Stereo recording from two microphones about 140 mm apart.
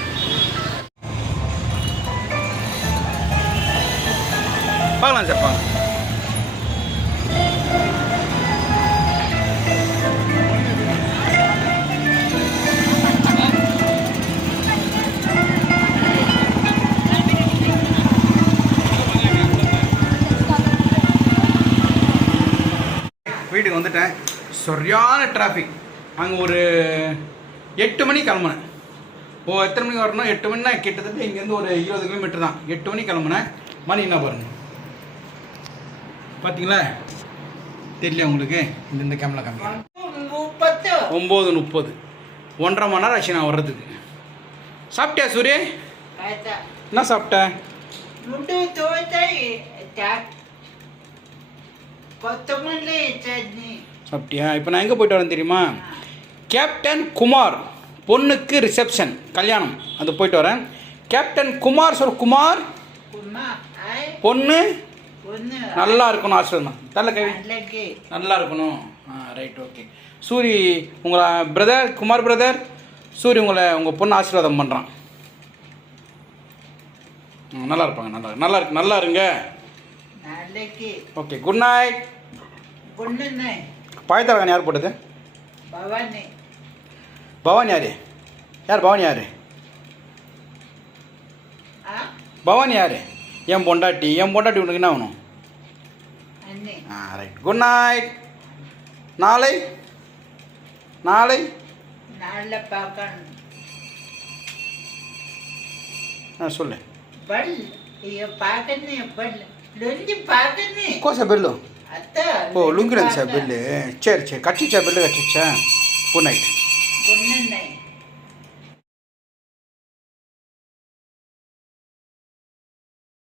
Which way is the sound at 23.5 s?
5° left (ahead or behind).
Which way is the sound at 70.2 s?
10° left (ahead or behind).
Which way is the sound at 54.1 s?
15° left (ahead or behind).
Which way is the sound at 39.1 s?
15° right (ahead or behind).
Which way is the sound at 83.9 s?
5° left (ahead or behind).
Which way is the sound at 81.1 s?
5° left (ahead or behind).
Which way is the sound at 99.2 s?
5° left (ahead or behind).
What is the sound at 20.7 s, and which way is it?
Vehicle, 40° left (ahead or behind).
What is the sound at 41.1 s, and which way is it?
Speech, 5° left (ahead or behind).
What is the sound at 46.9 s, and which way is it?
A man's voice, 20° left (ahead or behind).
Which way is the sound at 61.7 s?
20° left (ahead or behind).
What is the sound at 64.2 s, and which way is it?
Speech, 15° left (ahead or behind).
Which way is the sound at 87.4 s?
10° left (ahead or behind).